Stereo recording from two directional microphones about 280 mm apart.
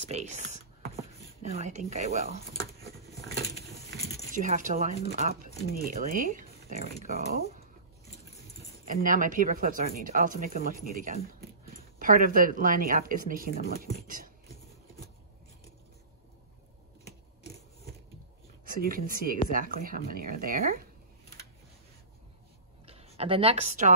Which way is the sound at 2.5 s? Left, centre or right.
Centre.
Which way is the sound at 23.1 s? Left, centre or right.
Centre.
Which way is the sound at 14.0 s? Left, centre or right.
Right.